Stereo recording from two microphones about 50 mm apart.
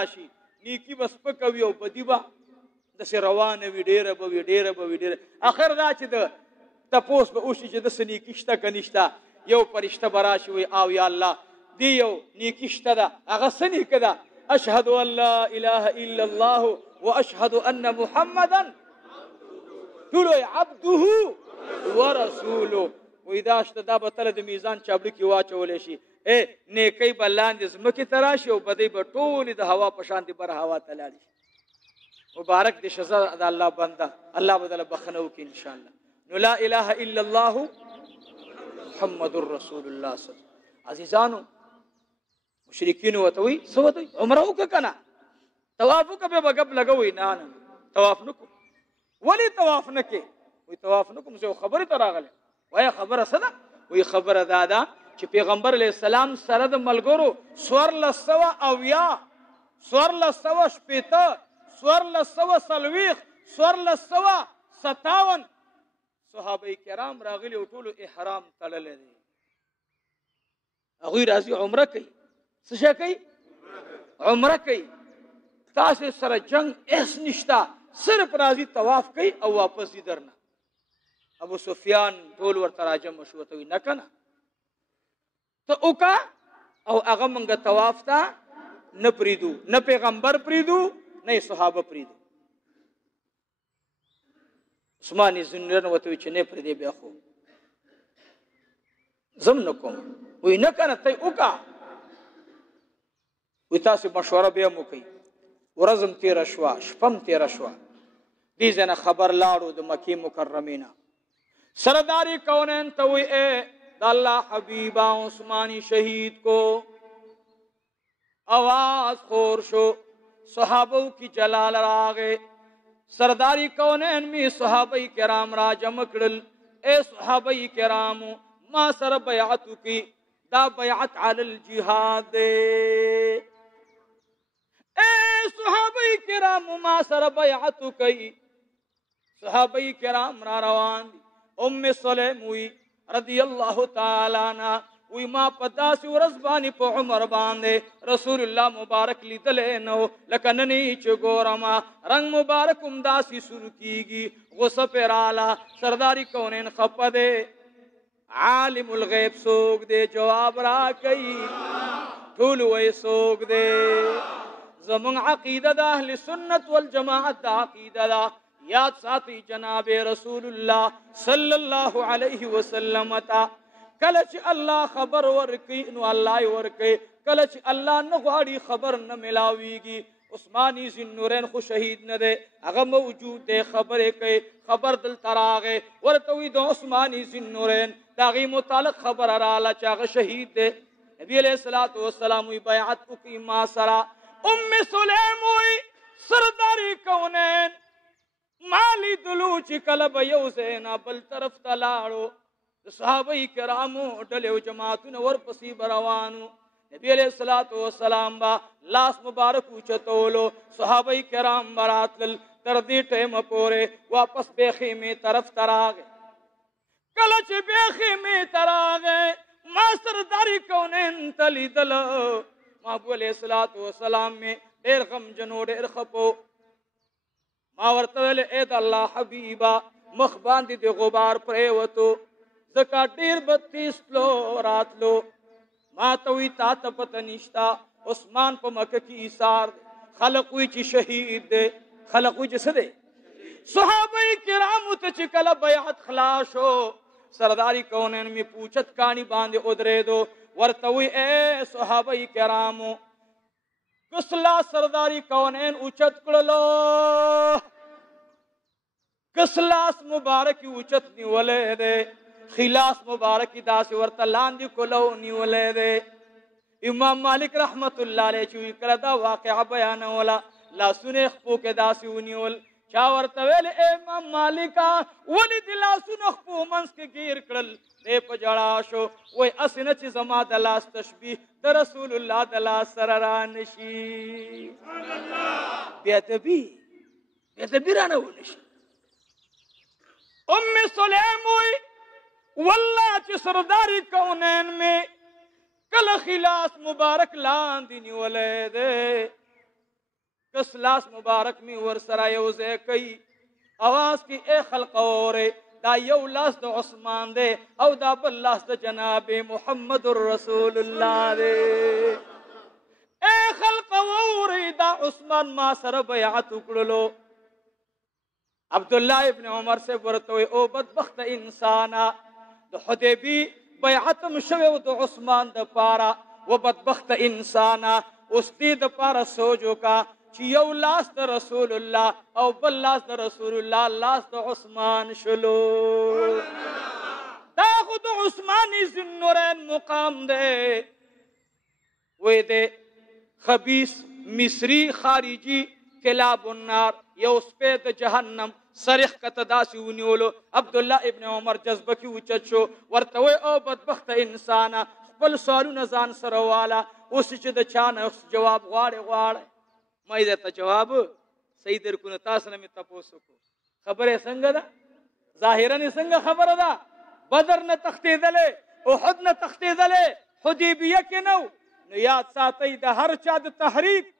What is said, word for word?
شي نیکی بس پکوي او بدی با د سه روانه وی ډیره به وی ډیره به وی ډیره اخر دا چې د تپوس به اوشي چې د سنیکی شته کنيشتا یو پرشته براشي وي او یا الله دی یو نیکی شته دا هغه سنی کدا اشهد ان لا اله الا الله واشهد ان محمدا ټول عبده ورسوله وإذا اشتدا بطل د میزان چابړي کې واچول شي اے نیکی بلاند زمکه تراشي او بدی په ټول د هوا په شان دي بر هوا تلاړي مبارک دي شزا د الله بنده الله بدل بخنو کې ان شاء الله نو لا اله الا الله محمد رسول الله صلی الله عزیزانو مشرکین وتوي سوتي عمره وکنا طواف وکبه بغب لګوي نه نه طواف نکو ولی طواف نکي وي طواف نکو زه خبره تراغله وای خبره سره وی خبره دادا چې پیغمبر علیہ السلام سره د ملګرو سور لسوا او یا سور لسوا شپیته سور لسوا سلويخ سور لسوا ستاون صحابه کرام راغلي او ټول احرام تړل دي هغه راځي عمره کوي څه کوي عمره کوي تاسو سره جنگ اس نشتا صرف راځي طواف کوي او واپس دي درنه ابو سفیان ټول ور تراجم شو ته نه کنه ته اوکا او هغه مونږه طواف تا نه پریدو نه پیغمبر پریدو نه صحابه پریدو عثمان زنورن وته چې نه پریدي بیا خو زم نکوم وای نه کنه ته اوکا وای تاسو مشوره به مو کوي ورزم تیر شوا شپم تیر شوا دې ځنه خبر لاړو د مکی مکرمه سرداری کونین توئی اے اللہ حبیبہ عثمانی شہید کو آواز خور شو صحابوں کی جلال راغے سرداری کونین میں صحابہ کرام را جمکڑل اے صحابہ کرام ما سر بیعتو کی دا بیعت علی الجہاد دے اے صحابہ کرام ما سر بیعتو کی صحابہ کرام را روان دی ام سلیم وی رضی اللہ تعالی عنہ وی ما پداسی ورزبانی پا عمر باندے رسول اللہ مبارک لی دلے نو لکننی چگورما رنگ مبارک امداسی سر کی گی غصہ پیرالا سرداری کونین خپا دے عالم الغیب سوگ دے جواب را کئی ٹھولوے سوگ دے زمان عقیدہ دا اہل سنت والجماعت دا عقیدہ دا یاد ساتھی جناب رسول اللہ صلی اللہ علیہ وسلم تا کلچ اللہ خبر ورکی نو اللہ ورکی کلچ اللہ نغواری خبر نہ ملاویگی عثمانی ذنورین خو شہید نہ دے اگر موجود دے خبر کے خبر دل تراغے ورتوی دو عثمانی ذنورین تاغی متعلق خبر رالا چاغ شہید دے نبی علیہ الصلوۃ والسلام بیعت کی ما سرا ام سلیم ہوئی سرداری کونین مالی دلو چې کله به یو ځای نه بل طرف ته لاړو د صحابه کرامو ډلې جماعتونه ورپسې به روانو. نبی علیہ الصلوۃ والسلام با لاس مبارک اوچتولو، صحابه کرام براتل تر دې ټیمه پورې واپس به خیمې طرف ته راغی. کله چې به خیمې ته راغی ما سردار کونین ته لیدل. محبوب علیہ الصلوۃ والسلام مې ډېر غمجن و ډېر خپو. ما ورته ویل اے د الله حبیبا مخ باندې د غبار پرېوتو، ځکه ډېر به تیز تلو راتلو. ما ته وی تا ته پته نشتا عثمان په مکه کې ایثار دی، خلق وی چې شهید دی، خلق وی چې څه دی. صحابه کرامو ته چې کله بیعت خلاص شو سرداری کونین می پوچت کانی باندې ودرېدو. ورته وی اے صحابه کرامو کسلا سرداری کونین اوچت کړلو، کسلاس مبارک اوچت نیولې دی، خلاص مبارک داسې ورته لاندې کولو نیولې دی. امام مالک رحمت الله علیه چې کله دا واقعه بیانوله لاسونه خپو کې داسې ونیول. چا ورته ویل اے امام مالکا ولې د لاسونه خپو منځ کې ګیر کړل؟ دی په ژړا شو، وایي هسې نه چې زما د لاس تشبیه د رسول الله د لاس سره رانشي. بېادبي بېادبي رانه ونشي. ام سلیم وایي والله چې سرداری کونین میں کل خلاص مبارک لاندې نیولې دی، کس لاس مبارک می ور سره یو ځای کوي اواز کی اے خلق اورے دا یو لاس د عثمان دی او دا بل لاس د جناب محمد رسول الله دی. اے خلق اورے دا عثمان ما سره بیعت وکړلو. عبداللہ ابن عمر سے ورته او بدبخت انسانا د حدیبی بیعتم شوی د عثمان د پارا و بدبخت انسانا اوس دې د پارا سوچو کا چې یو لاس د رسول الله او بل لاس د رسول الله لاس د عثمان شلو. دا خو د عثماني ذوالنورین مقام دی. وی دی خبیث مصری خارجی کلاب النار یو سپید جهنم سرخ کته داسې ونیولو. عبدالله ابن عمر جذبه کې اوچت شو، ورته وی او بدبخت انسانه خپل سوالونه ځان سره واله، اوس چې د چا نه جواب غواړې غواړې. ما یې درته جواب صحیح درکو نو تاسو نه مې تپوس وکړو خبره څنګه ده؟ ظاهرا یې څنګه خبره ده؟ بدر نه تښتېدلې، احد نه تښتېدلې، حدیبیه کې نه و. نو یاد ساتئ د هر چا د تحریک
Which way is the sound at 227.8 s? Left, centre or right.
Right.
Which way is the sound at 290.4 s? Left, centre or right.
Right.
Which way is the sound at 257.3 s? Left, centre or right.
Right.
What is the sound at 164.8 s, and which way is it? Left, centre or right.
A man's voice, right.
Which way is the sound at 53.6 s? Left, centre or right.
Right.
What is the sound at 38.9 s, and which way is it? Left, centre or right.
A man's voice, right.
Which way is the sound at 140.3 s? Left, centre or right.
Right.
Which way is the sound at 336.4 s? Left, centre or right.
Centre.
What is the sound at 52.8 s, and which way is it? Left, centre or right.
A man's voice, right.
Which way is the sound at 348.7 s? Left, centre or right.
Centre.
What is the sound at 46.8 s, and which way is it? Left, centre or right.
A man's voice, right.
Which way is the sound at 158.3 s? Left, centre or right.
Right.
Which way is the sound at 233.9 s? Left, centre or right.
Right.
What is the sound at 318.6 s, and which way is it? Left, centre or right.
Mantra, right.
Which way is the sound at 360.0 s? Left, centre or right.
Centre.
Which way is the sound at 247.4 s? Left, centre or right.
Right.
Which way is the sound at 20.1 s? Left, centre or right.
Right.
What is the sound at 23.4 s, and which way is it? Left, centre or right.
A man's voice, right.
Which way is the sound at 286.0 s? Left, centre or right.
Right.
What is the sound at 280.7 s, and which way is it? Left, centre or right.
A man's voice, right.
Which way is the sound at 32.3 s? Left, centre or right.
Right.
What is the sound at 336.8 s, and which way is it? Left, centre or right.
Crowd, centre.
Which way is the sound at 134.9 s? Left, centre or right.
Right.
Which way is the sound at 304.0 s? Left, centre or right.
Right.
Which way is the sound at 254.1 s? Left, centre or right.
Right.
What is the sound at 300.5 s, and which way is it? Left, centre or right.
A man's voice, right.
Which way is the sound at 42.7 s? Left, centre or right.
Right.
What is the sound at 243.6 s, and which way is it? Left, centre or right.
A man's voice, right.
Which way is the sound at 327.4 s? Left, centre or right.
Right.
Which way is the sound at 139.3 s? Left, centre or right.
Right.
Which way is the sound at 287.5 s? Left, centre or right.
Right.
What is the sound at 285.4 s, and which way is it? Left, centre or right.
Battle cry, centre.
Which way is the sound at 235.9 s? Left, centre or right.
Right.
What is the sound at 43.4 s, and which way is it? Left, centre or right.
Speech, centre.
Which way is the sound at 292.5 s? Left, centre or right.
Right.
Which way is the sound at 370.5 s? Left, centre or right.
Right.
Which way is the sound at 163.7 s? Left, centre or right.
Right.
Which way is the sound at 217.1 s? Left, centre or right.
Right.